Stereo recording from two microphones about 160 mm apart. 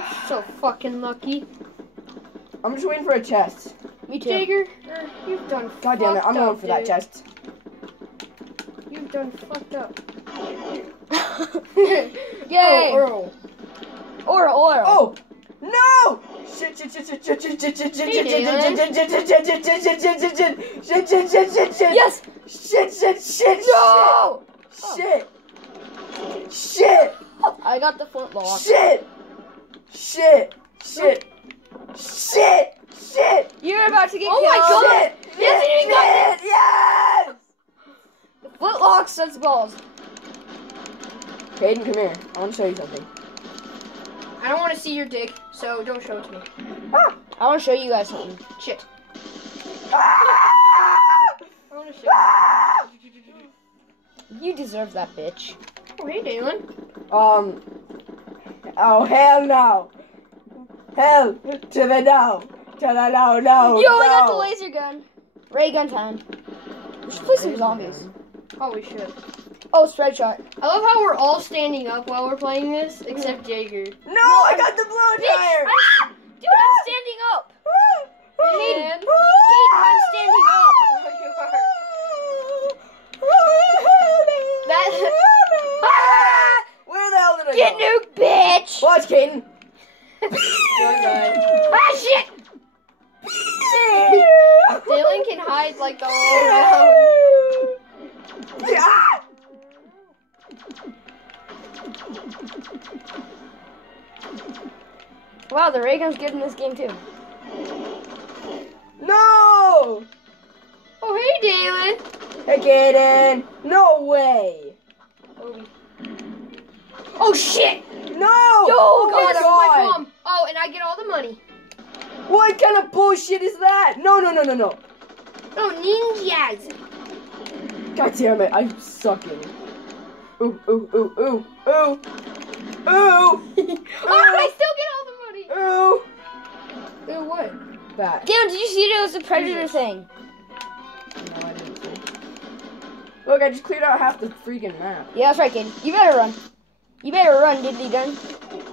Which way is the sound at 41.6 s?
40° left (ahead or behind).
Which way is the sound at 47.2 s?
45° right (ahead or behind).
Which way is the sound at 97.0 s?
40° left (ahead or behind).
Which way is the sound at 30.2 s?
50° left (ahead or behind).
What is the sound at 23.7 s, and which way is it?
A woman's voice, 45° right (ahead or behind).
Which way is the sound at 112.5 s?
40° left (ahead or behind).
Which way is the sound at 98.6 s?
40° left (ahead or behind).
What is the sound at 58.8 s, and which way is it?
Speech, 45° left (ahead or behind).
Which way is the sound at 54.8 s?
15° right (ahead or behind).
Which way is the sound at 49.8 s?
50° left (ahead or behind).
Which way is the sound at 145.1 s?
45° right (ahead or behind).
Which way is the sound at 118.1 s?
45° left (ahead or behind).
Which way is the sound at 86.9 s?
40° left (ahead or behind).